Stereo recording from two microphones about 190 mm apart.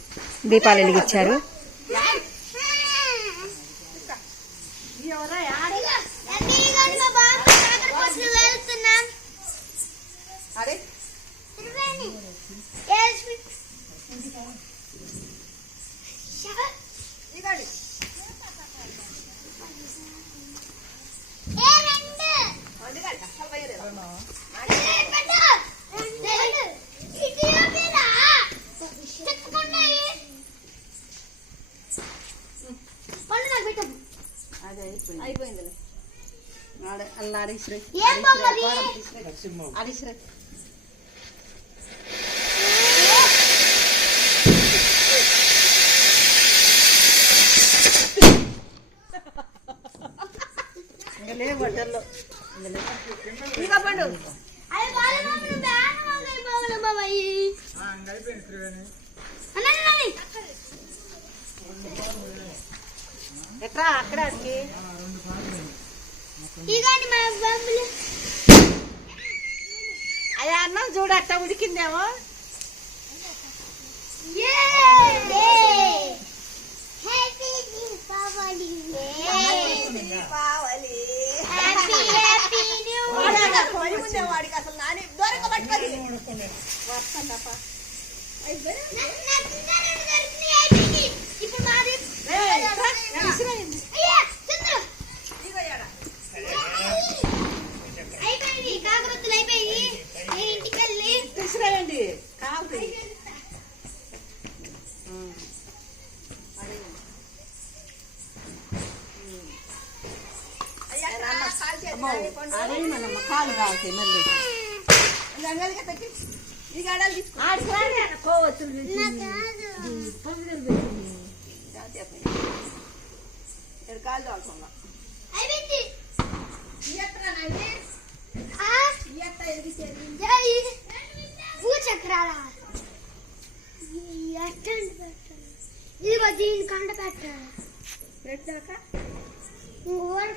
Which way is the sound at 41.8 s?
55° right (ahead or behind).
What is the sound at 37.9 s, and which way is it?
A child's voice, 15° left (ahead or behind).